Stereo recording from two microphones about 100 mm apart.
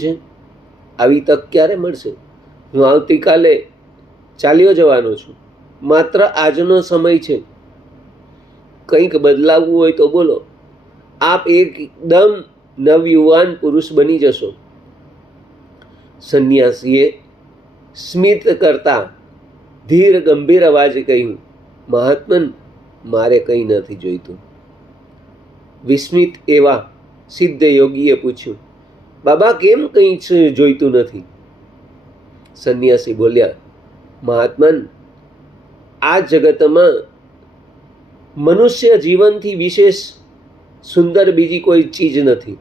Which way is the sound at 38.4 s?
40° right (ahead or behind).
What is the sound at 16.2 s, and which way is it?
A man's voice, 40° right (ahead or behind).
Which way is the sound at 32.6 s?
45° right (ahead or behind).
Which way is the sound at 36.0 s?
40° right (ahead or behind).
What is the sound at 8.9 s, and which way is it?
A man's voice, 40° right (ahead or behind).